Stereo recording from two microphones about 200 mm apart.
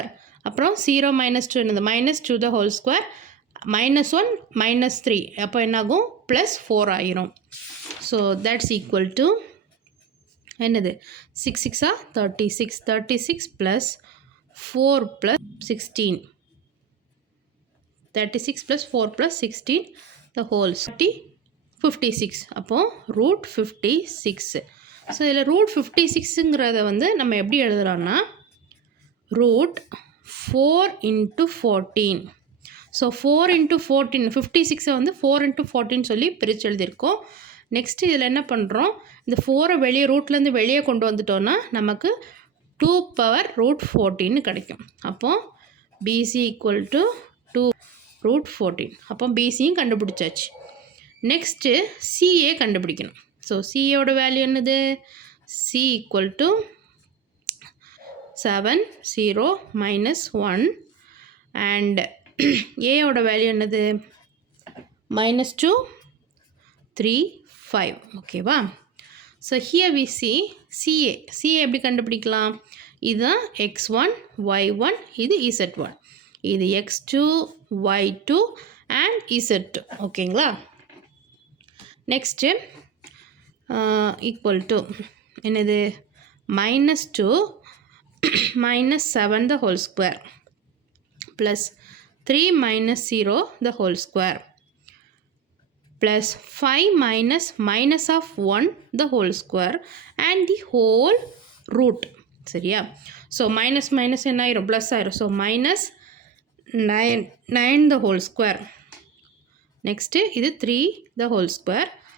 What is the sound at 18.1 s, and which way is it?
A woman's voice, 50° right (ahead or behind).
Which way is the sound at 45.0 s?
50° right (ahead or behind).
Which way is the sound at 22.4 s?
50° right (ahead or behind).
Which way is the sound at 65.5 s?
40° right (ahead or behind).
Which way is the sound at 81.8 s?
35° right (ahead or behind).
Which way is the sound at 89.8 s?
50° right (ahead or behind).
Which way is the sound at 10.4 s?
50° right (ahead or behind).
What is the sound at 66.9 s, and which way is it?
A woman's voice, 50° right (ahead or behind).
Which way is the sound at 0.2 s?
40° right (ahead or behind).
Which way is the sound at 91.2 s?
50° right (ahead or behind).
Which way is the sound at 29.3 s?
55° right (ahead or behind).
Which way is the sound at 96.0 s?
50° right (ahead or behind).